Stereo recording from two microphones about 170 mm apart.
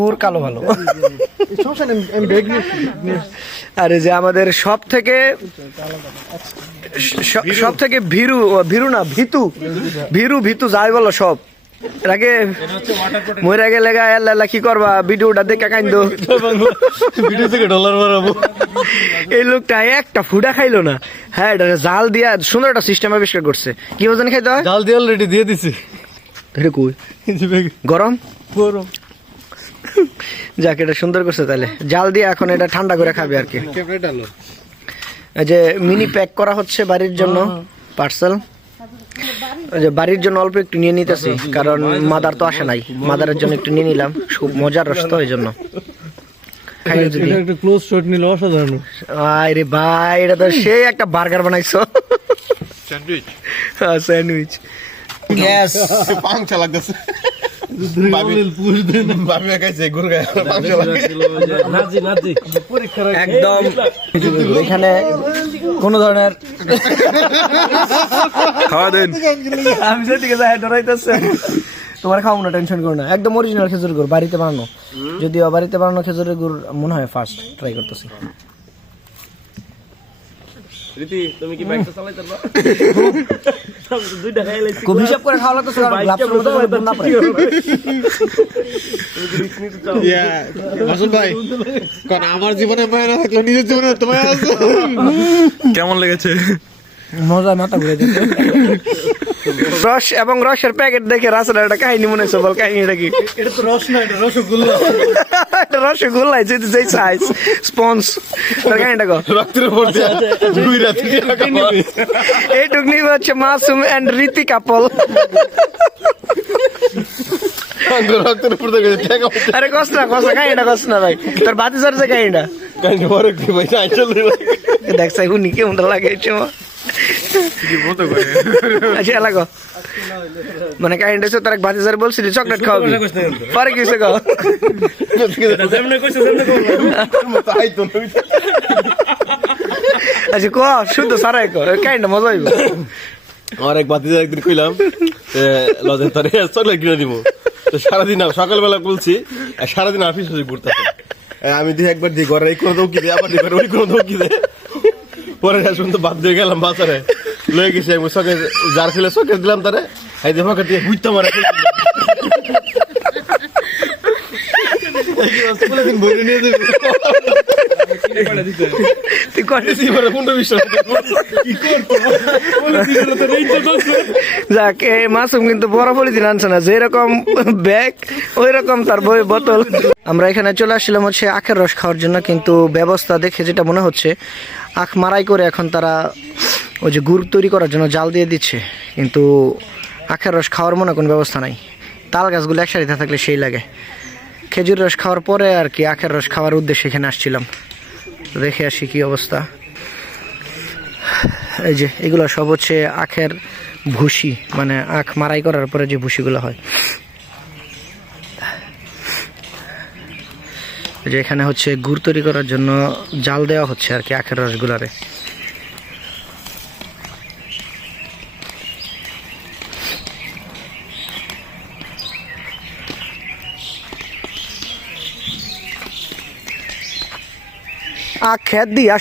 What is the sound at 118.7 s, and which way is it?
Speech, 30° left (ahead or behind).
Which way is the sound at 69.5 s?
15° left (ahead or behind).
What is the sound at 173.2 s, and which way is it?
Speech, 45° left (ahead or behind).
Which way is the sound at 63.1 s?
90° left.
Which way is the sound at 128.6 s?
10° right (ahead or behind).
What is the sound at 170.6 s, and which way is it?
A man's voice, 10° left (ahead or behind).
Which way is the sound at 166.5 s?
10° left (ahead or behind).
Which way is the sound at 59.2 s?
25° right (ahead or behind).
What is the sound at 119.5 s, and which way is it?
Speech, 10° left (ahead or behind).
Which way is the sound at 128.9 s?
10° left (ahead or behind).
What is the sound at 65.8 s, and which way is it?
A man's voice, 20° left (ahead or behind).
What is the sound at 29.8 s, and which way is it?
Speech, 15° left (ahead or behind).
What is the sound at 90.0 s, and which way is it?
A man's voice, 80° left.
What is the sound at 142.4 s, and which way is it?
Speech, 35° left (ahead or behind).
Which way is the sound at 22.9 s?
10° left (ahead or behind).